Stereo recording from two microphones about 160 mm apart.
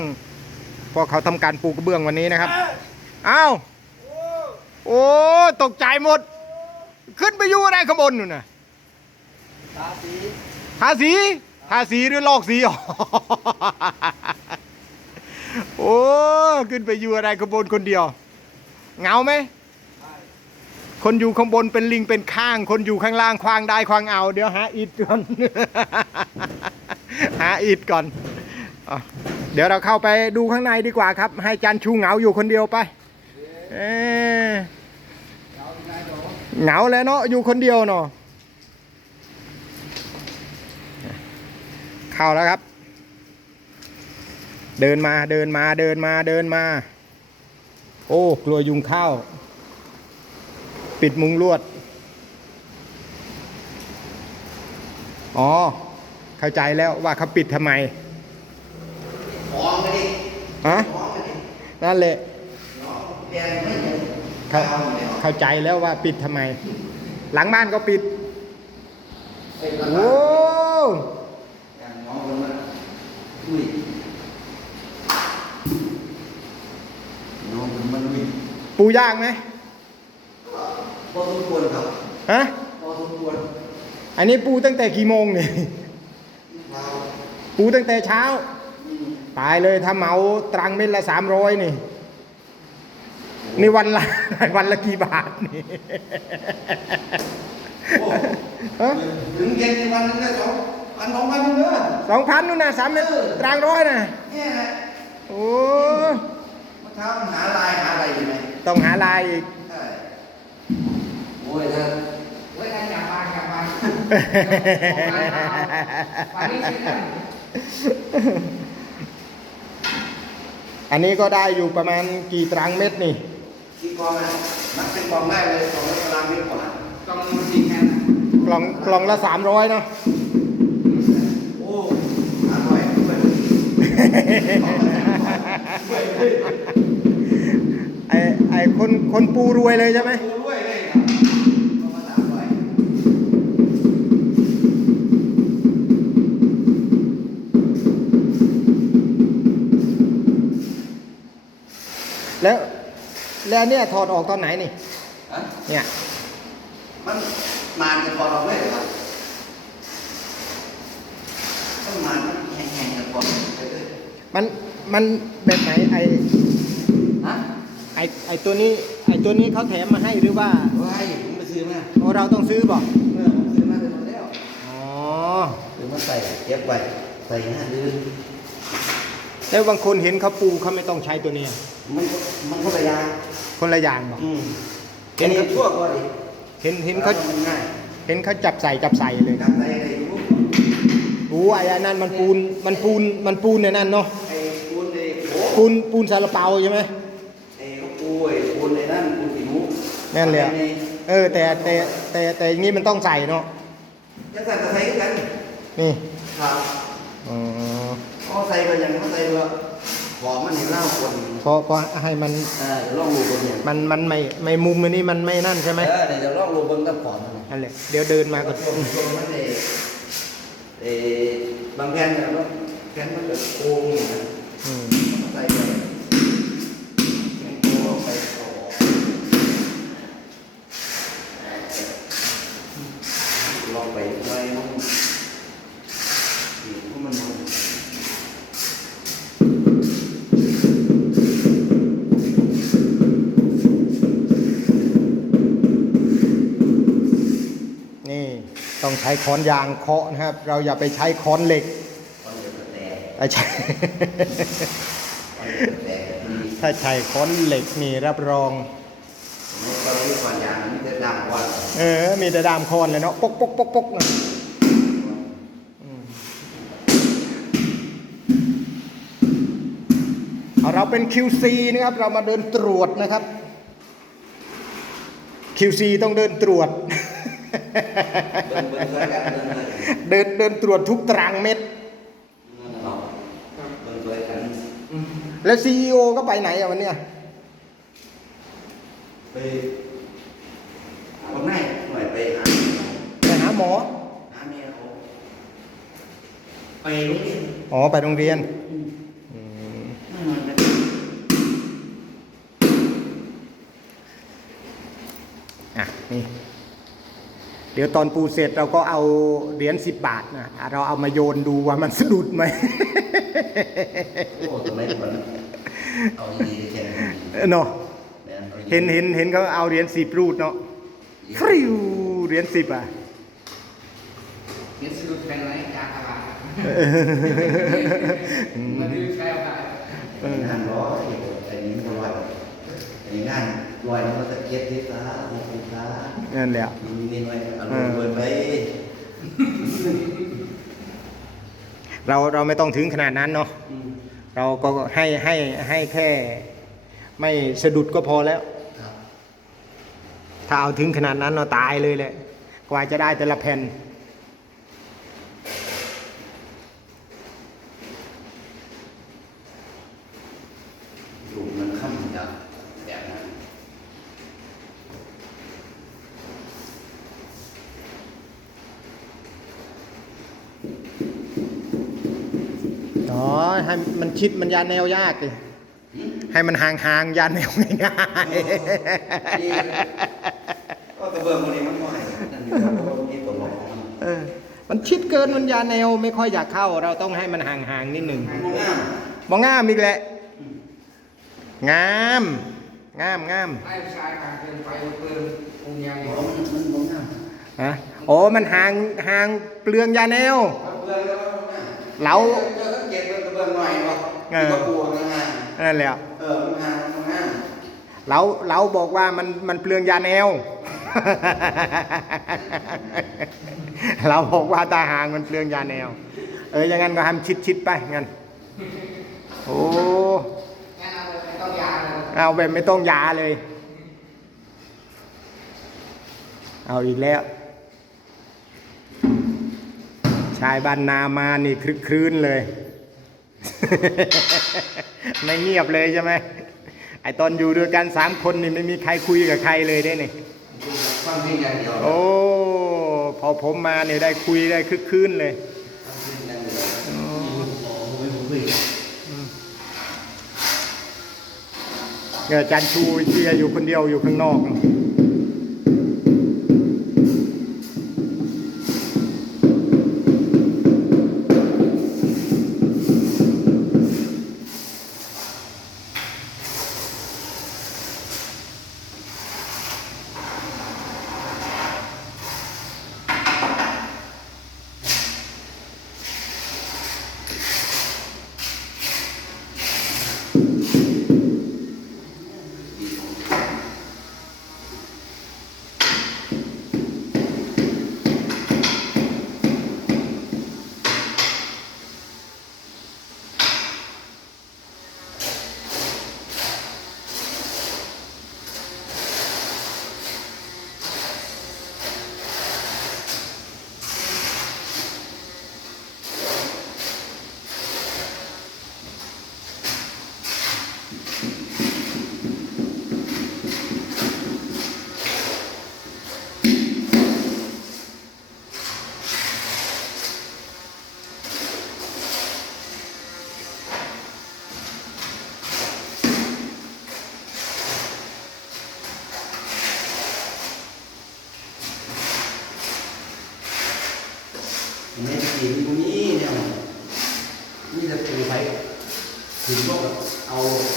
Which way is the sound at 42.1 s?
10° right (ahead or behind).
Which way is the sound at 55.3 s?
30° right (ahead or behind).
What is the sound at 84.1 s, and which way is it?
Speech, 30° right (ahead or behind).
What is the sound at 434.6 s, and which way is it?
A man's voice, 10° right (ahead or behind).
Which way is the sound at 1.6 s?
Centre (ahead or behind).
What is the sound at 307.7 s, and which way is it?
A man's voice, 15° right (ahead or behind).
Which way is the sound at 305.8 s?
10° right (ahead or behind).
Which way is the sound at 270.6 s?
10° right (ahead or behind).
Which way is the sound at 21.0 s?
5° right (ahead or behind).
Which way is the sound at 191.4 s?
20° right (ahead or behind).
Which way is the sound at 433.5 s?
15° right (ahead or behind).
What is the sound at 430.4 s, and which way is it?
A man's voice, 15° right (ahead or behind).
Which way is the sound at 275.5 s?
20° right (ahead or behind).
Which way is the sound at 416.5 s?
20° right (ahead or behind).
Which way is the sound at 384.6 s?
30° right (ahead or behind).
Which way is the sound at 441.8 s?
Centre (ahead or behind).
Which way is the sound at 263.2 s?
20° right (ahead or behind).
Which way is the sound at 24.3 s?
20° left (ahead or behind).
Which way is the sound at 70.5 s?
25° right (ahead or behind).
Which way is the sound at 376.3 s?
Centre (ahead or behind).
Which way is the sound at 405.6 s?
Centre (ahead or behind).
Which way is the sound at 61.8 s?
30° right (ahead or behind).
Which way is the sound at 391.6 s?
10° right (ahead or behind).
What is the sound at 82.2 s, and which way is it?
A man's voice, 10° right (ahead or behind).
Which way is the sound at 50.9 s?
25° right (ahead or behind).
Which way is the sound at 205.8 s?
25° right (ahead or behind).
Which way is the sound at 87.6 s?
20° right (ahead or behind).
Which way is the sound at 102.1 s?
15° right (ahead or behind).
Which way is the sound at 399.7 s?
10° right (ahead or behind).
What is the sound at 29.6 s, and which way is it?
Speech, 5° right (ahead or behind).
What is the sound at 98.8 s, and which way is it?
Speech, 25° right (ahead or behind).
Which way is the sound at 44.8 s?
15° right (ahead or behind).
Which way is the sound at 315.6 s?
15° right (ahead or behind).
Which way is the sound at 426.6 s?
20° right (ahead or behind).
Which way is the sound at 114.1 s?
5° right (ahead or behind).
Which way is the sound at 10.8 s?
5° right (ahead or behind).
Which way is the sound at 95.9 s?
Centre (ahead or behind).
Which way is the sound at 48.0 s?
30° right (ahead or behind).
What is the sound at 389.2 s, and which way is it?
A man's voice, 25° right (ahead or behind).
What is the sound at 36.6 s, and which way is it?
Mantra, 15° right (ahead or behind).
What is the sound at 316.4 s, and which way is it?
A man's voice, 15° right (ahead or behind).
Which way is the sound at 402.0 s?
5° right (ahead or behind).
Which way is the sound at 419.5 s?
10° right (ahead or behind).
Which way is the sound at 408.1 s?
20° right (ahead or behind).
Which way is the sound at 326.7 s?
25° right (ahead or behind).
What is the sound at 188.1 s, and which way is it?
Speech, 25° right (ahead or behind).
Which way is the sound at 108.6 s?
15° right (ahead or behind).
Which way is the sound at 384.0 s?
25° right (ahead or behind).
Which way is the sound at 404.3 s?
5° left (ahead or behind).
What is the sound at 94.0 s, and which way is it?
A man's voice, 15° right (ahead or behind).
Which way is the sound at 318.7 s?
15° right (ahead or behind).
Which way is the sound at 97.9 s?
15° right (ahead or behind).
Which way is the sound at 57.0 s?
5° right (ahead or behind).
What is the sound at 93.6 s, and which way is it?
Speech, 15° right (ahead or behind).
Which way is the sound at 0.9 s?
15° right (ahead or behind).